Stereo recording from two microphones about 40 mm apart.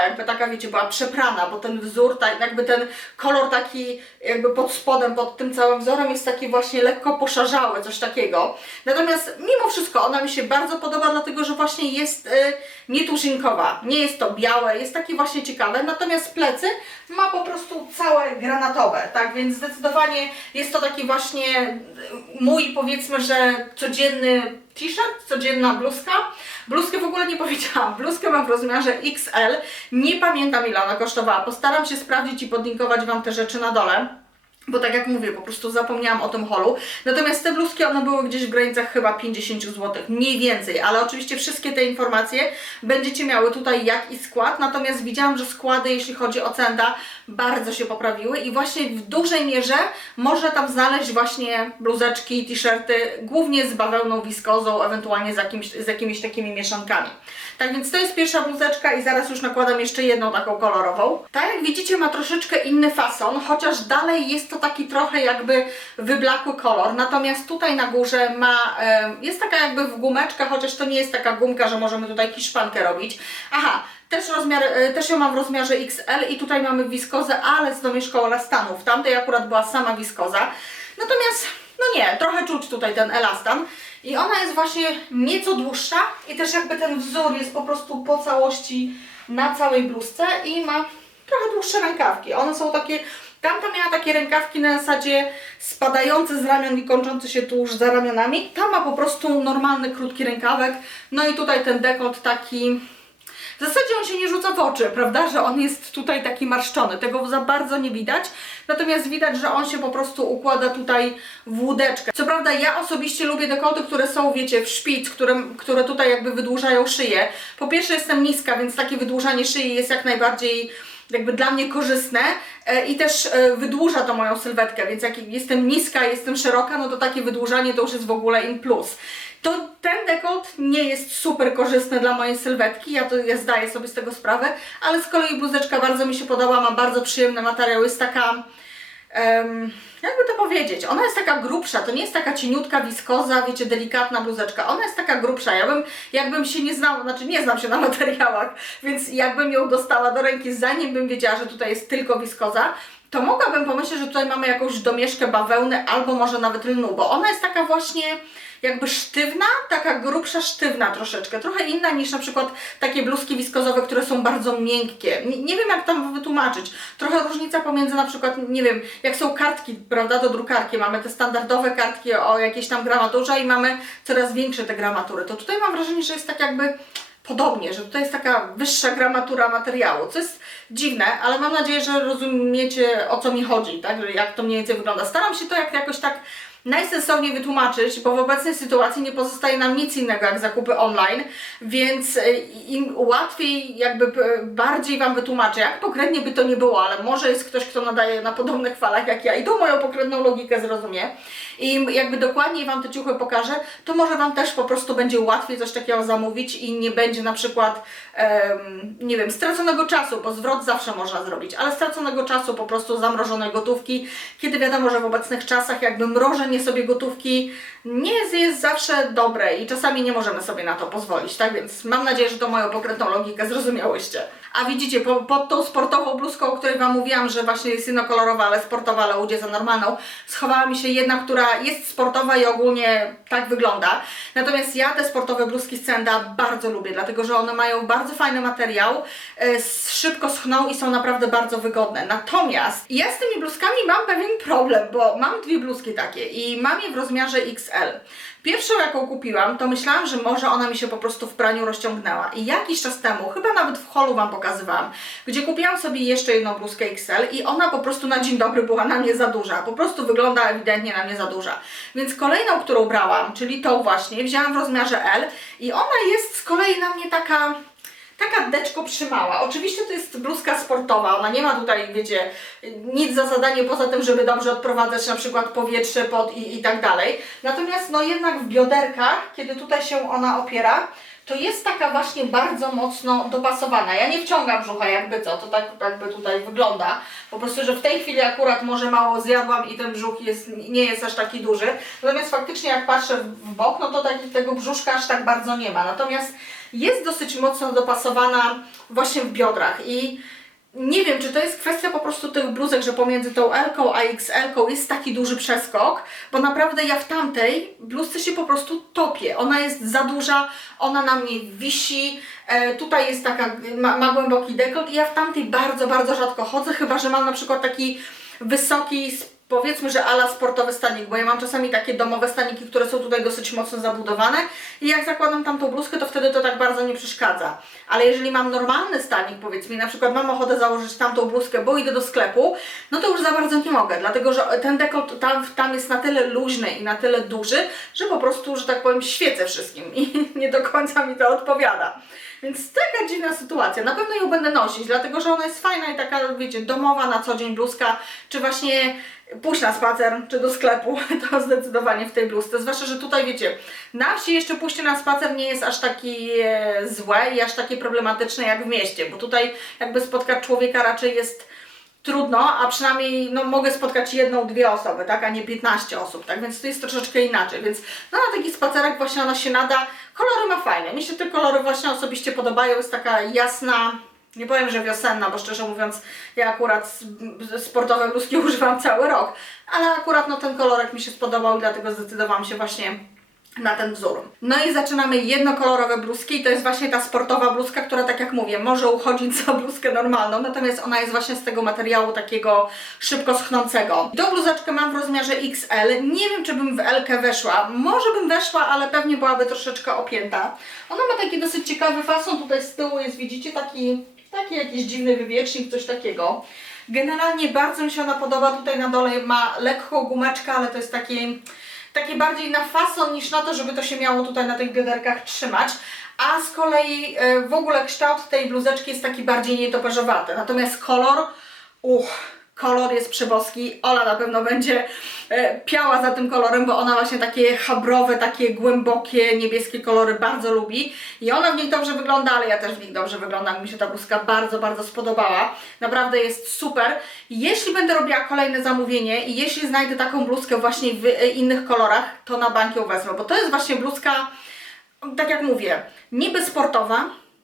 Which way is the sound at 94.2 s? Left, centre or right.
Centre.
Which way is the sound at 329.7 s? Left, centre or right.
Centre.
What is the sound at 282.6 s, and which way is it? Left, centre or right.
Speech, centre.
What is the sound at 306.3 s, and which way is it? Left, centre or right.
Speech, centre.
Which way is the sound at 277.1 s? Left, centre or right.
Centre.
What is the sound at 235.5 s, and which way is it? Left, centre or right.
A woman's voice, centre.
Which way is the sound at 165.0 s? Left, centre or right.
Centre.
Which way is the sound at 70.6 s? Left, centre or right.
Centre.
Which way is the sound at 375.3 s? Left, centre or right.
Centre.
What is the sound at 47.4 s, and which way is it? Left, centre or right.
A woman's voice, centre.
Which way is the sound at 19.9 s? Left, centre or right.
Centre.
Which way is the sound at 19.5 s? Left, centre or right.
Left.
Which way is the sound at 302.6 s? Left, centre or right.
Centre.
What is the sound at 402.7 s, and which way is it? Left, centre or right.
A woman's voice, centre.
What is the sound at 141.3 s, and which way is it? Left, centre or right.
A woman's voice, centre.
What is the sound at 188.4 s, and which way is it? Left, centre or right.
A woman's voice, centre.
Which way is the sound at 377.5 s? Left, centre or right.
Centre.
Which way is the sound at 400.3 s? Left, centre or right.
Centre.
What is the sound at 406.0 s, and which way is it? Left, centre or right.
A woman's voice, centre.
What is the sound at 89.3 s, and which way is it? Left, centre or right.
Speech, centre.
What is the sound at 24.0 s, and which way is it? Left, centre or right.
A woman's voice, centre.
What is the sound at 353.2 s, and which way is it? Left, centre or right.
Speech, centre.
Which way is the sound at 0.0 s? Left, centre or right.
Centre.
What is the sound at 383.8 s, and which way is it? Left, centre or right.
A woman's voice, centre.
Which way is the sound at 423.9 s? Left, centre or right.
Centre.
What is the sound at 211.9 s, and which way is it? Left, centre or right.
A woman's voice, centre.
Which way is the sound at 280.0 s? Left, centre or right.
Centre.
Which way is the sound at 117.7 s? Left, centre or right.
Centre.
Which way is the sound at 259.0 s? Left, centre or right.
Centre.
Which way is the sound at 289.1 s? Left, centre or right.
Centre.